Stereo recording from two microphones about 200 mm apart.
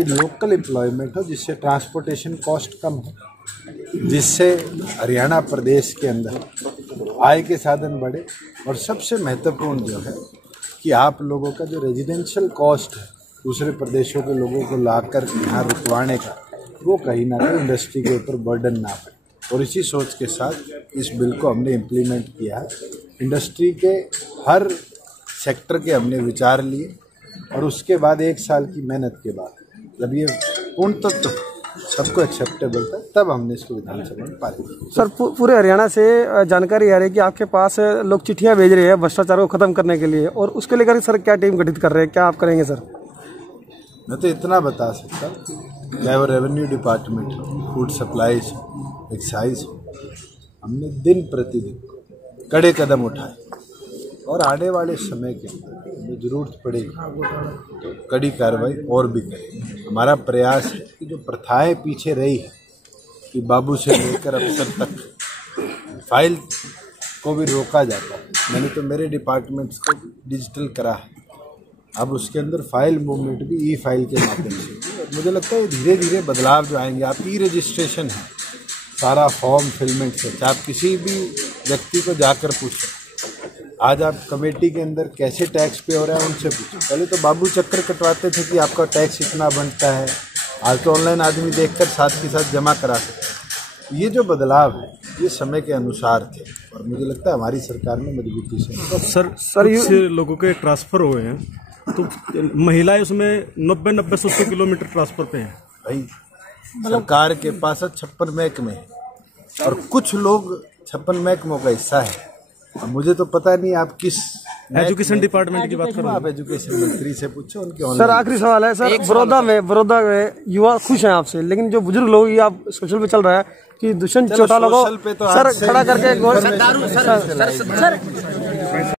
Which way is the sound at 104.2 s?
60° left (ahead or behind).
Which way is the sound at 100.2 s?
50° left (ahead or behind).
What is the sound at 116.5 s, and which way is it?
Speech, 50° left (ahead or behind).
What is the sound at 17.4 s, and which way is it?
Speech, 20° left (ahead or behind).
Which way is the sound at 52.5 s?
Centre (ahead or behind).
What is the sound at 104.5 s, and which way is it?
A man's voice, 50° left (ahead or behind).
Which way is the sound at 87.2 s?
10° left (ahead or behind).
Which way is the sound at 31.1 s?
40° left (ahead or behind).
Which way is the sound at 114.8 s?
40° left (ahead or behind).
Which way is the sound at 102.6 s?
40° left (ahead or behind).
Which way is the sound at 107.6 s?
10° left (ahead or behind).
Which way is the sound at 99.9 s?
35° left (ahead or behind).